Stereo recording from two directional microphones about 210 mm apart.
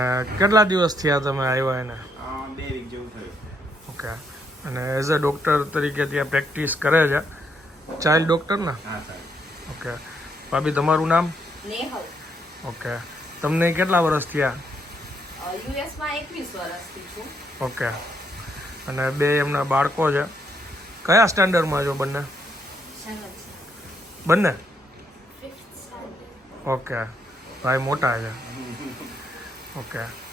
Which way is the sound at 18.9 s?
10° right (ahead or behind).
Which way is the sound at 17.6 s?
5° right (ahead or behind).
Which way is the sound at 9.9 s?
10° right (ahead or behind).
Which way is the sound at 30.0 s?
5° right (ahead or behind).